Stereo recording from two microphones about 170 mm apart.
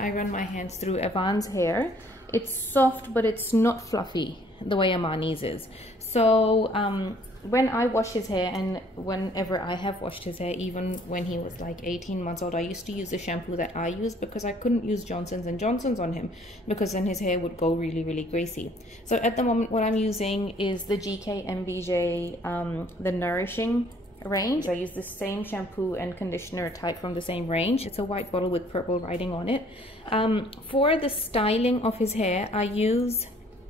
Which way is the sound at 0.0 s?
50° left (ahead or behind).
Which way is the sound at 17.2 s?
45° left (ahead or behind).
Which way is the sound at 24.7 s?
10° left (ahead or behind).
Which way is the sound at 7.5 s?
15° left (ahead or behind).